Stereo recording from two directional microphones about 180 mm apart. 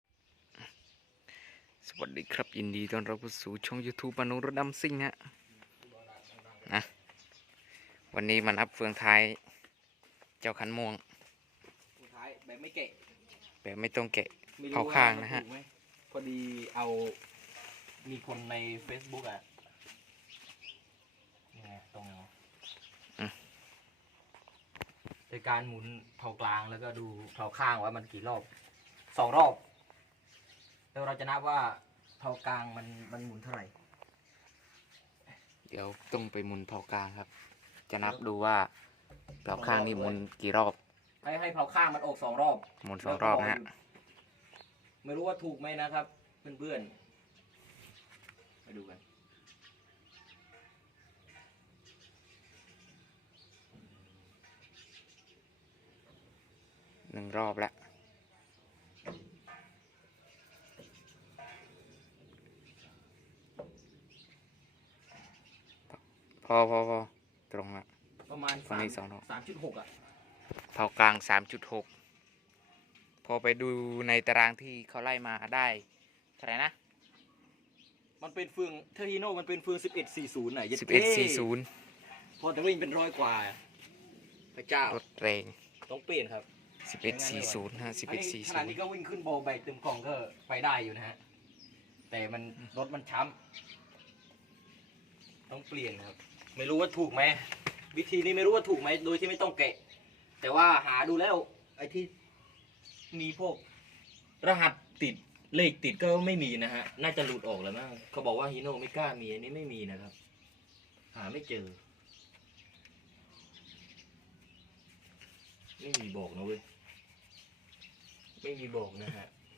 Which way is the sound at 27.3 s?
5° right (ahead or behind).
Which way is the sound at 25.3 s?
30° right (ahead or behind).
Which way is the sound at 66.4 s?
15° left (ahead or behind).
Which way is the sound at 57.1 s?
10° left (ahead or behind).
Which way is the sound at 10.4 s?
5° right (ahead or behind).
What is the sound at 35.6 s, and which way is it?
Speech, 35° left (ahead or behind).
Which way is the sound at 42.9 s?
5° left (ahead or behind).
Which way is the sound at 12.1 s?
20° right (ahead or behind).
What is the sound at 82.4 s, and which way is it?
A man's voice, 55° right (ahead or behind).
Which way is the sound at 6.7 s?
5° right (ahead or behind).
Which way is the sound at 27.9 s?
15° right (ahead or behind).